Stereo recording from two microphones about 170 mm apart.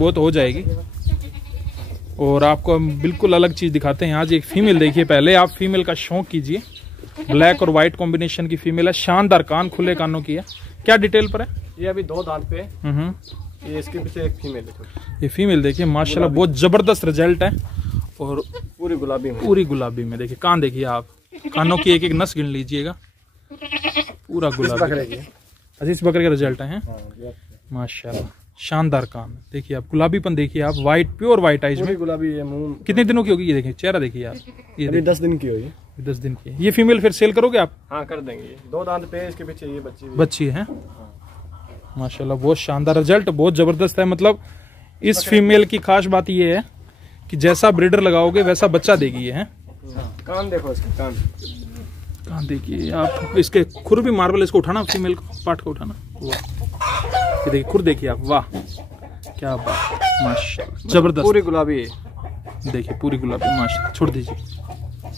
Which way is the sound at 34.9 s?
50° right (ahead or behind).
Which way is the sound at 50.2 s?
15° left (ahead or behind).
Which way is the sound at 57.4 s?
15° right (ahead or behind).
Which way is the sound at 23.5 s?
55° left (ahead or behind).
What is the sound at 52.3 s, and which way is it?
Speech, 5° right (ahead or behind).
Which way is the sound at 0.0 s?
5° right (ahead or behind).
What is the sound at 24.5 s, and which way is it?
Speech, 15° right (ahead or behind).